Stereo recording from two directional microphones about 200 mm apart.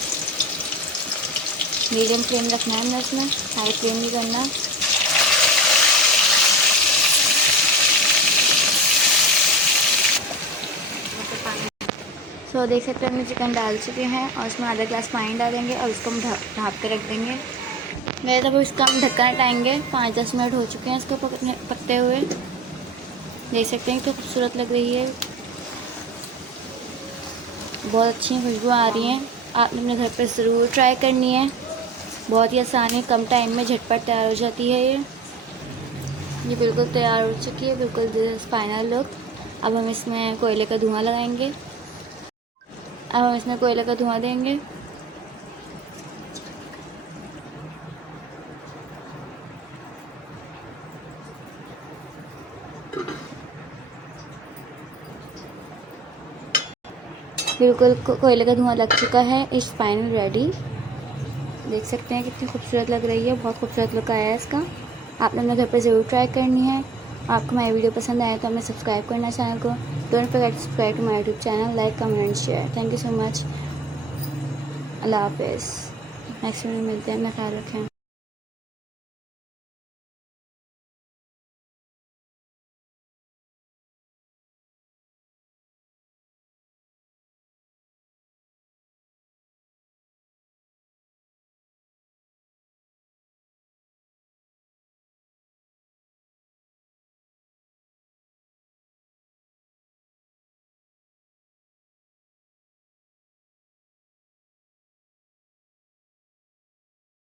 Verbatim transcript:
Medium flame रखना है हमने इसमें, हाई फ्लेम नहीं करना। सो so, देख सकते हैं हमने चिकन डाल चुके हैं और इसमें आधा ग्लास पानी डालेंगे और इसको हम ढक के रख देंगे। मेरे तब इसका हम ढक्कन हटाएंगे। पाँच दस मिनट हो चुके हैं इसको पकने पकते हुए। देख सकते हैं तो खूबसूरत लग रही है, बहुत अच्छी खुशबू आ रही है। आपने अपने घर पर ज़रूर ट्राई करनी है, बहुत ही आसान है, कम टाइम में झटपट तैयार हो जाती है। ये ये बिल्कुल तैयार हो चुकी है, बिल्कुल फाइनल लुक। अब हम इसमें कोयले का धुआं लगाएंगे। अब हम इसमें कोयले का धुआं देंगे। बिल्कुल कोयले का धुआं लग चुका है। इस फाइनल रेडी। देख सकते हैं कितनी खूबसूरत लग रही है, बहुत खूबसूरत लुक आया है इसका। आपने अपने घर पर ज़रूर ट्राई करनी है। आपको हमारी वीडियो पसंद आए तो हमें सब्सक्राइब करना चैनल को। Don't forget to subscribe to my YouTube channel, like comment and share. Thank you so much. अल्लाह हाफिज़। नेक्स्ट वीडियो में मिलते हैं। अपना ख्याल रखें।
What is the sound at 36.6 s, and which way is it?
Speech, 25° right (ahead or behind).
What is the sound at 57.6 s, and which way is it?
A woman's voice, 15° right (ahead or behind).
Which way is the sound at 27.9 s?
30° right (ahead or behind).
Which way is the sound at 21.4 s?
35° right (ahead or behind).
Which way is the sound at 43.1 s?
25° right (ahead or behind).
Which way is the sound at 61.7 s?
15° right (ahead or behind).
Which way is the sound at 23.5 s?
35° right (ahead or behind).